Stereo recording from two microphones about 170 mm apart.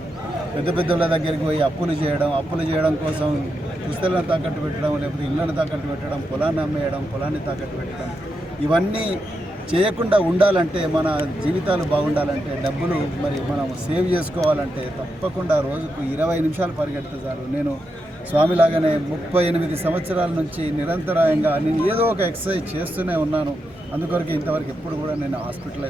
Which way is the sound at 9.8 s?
5° right (ahead or behind).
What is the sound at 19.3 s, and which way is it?
A man's voice, 35° right (ahead or behind).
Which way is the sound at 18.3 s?
10° right (ahead or behind).